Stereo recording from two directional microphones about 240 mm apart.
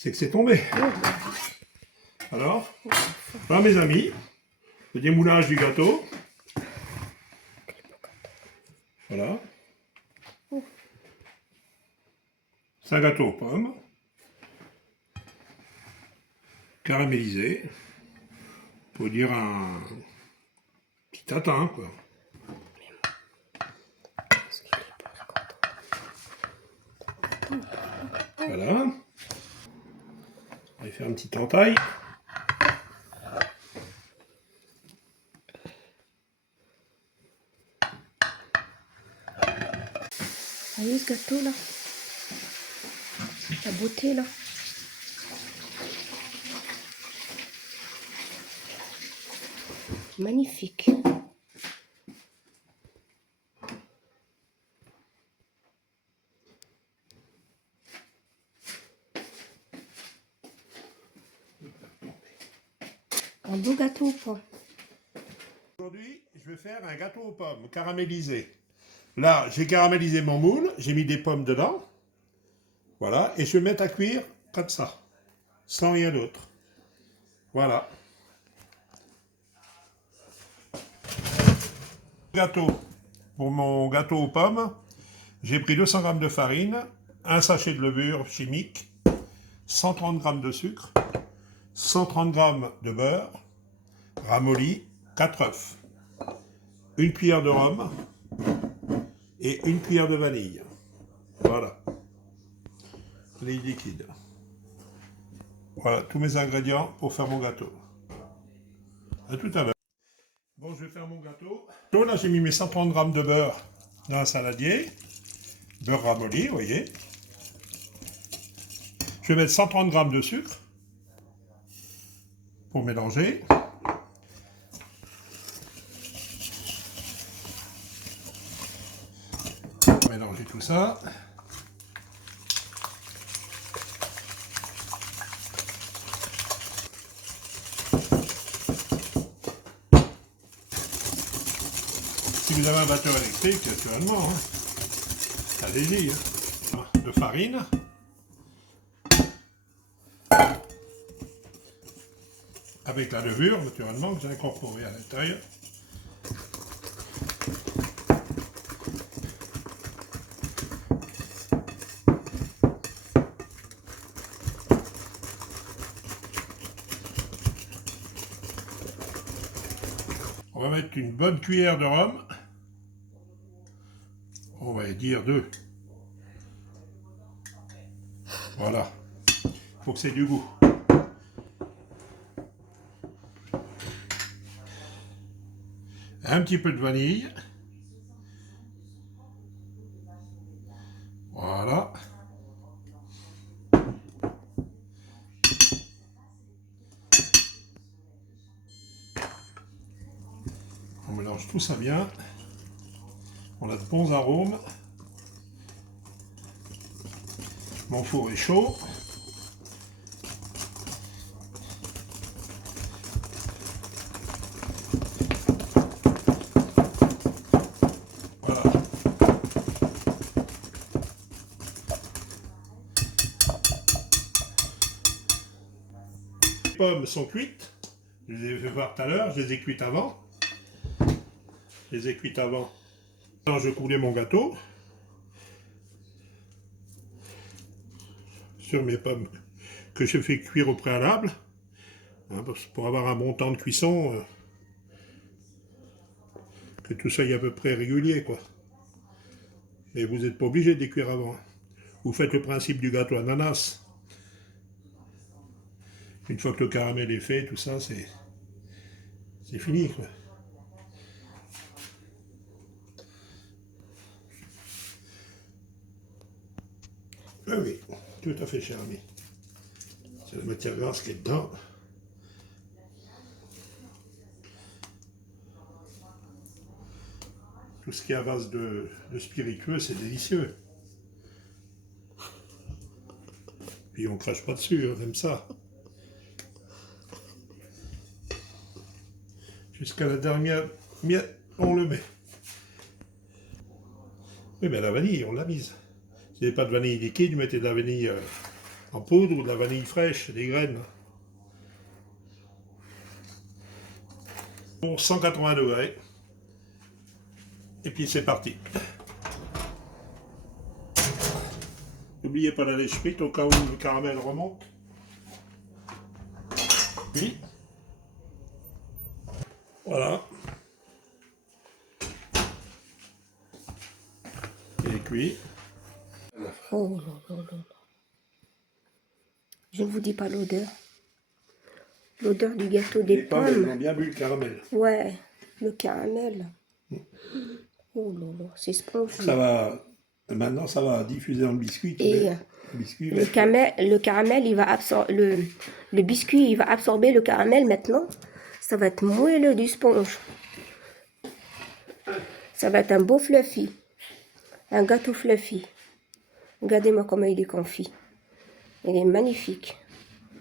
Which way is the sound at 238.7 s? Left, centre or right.
Left.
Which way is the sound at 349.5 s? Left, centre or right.
Centre.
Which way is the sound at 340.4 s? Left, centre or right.
Left.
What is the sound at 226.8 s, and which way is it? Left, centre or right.
Speech, left.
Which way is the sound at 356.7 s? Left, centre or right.
Right.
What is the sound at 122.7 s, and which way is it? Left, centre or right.
Speech, left.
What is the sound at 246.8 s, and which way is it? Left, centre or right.
Speech, left.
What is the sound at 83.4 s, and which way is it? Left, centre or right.
Speech, centre.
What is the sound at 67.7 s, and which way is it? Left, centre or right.
Speech, left.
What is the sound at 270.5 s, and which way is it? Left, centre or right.
Speech, left.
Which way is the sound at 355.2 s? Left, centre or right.
Right.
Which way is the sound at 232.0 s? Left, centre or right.
Left.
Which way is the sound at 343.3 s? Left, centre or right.
Right.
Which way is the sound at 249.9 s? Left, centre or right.
Left.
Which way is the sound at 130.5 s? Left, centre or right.
Left.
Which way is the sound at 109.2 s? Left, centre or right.
Left.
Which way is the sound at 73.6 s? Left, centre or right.
Left.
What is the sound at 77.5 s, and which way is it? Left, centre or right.
Speech, left.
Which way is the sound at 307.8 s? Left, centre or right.
Left.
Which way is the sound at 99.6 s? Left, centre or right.
Centre.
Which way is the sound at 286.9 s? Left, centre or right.
Centre.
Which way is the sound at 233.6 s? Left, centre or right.
Left.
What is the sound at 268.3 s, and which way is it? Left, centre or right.
Speech, left.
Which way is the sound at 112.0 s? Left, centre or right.
Left.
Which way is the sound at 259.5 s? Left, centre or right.
Left.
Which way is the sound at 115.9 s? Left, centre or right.
Left.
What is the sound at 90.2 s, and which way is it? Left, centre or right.
Speech, centre.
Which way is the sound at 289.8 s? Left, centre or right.
Left.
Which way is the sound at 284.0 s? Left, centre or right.
Left.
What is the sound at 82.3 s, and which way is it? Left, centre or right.
Speech, left.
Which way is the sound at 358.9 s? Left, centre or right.
Right.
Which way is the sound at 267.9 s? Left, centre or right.
Left.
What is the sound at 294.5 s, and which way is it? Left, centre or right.
Speech, left.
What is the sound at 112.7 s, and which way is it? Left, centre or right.
Speech, left.